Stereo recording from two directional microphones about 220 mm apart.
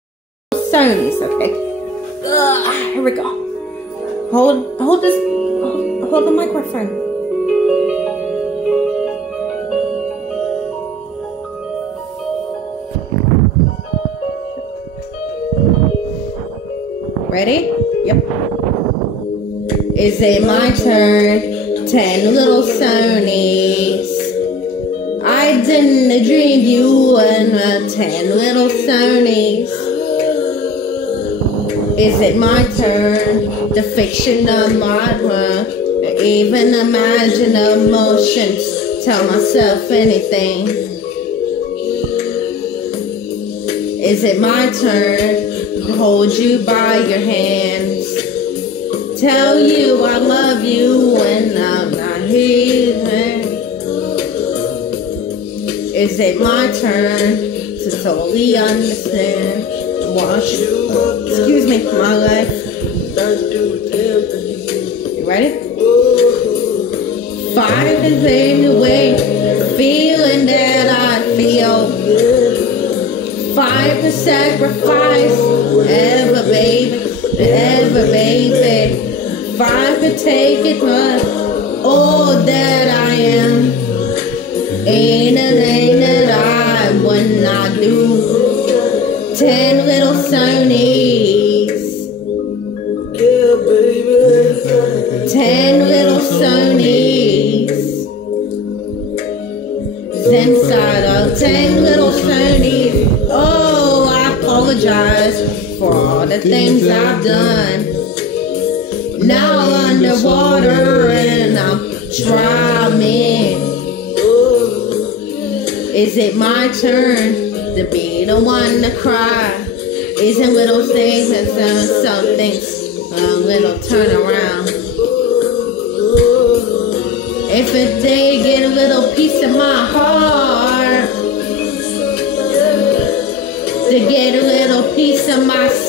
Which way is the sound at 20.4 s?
40° left (ahead or behind).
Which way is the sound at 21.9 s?
40° left (ahead or behind).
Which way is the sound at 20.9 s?
25° left (ahead or behind).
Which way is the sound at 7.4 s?
5° right (ahead or behind).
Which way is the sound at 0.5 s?
10° left (ahead or behind).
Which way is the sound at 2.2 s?
10° left (ahead or behind).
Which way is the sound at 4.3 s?
5° left (ahead or behind).